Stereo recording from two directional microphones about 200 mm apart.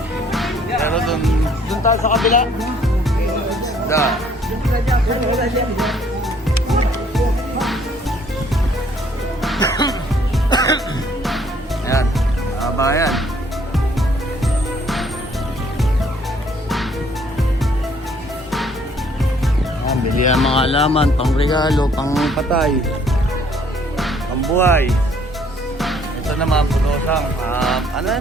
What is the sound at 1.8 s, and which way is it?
Speech, 40° left (ahead or behind).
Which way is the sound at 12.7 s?
15° left (ahead or behind).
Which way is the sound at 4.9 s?
Centre (ahead or behind).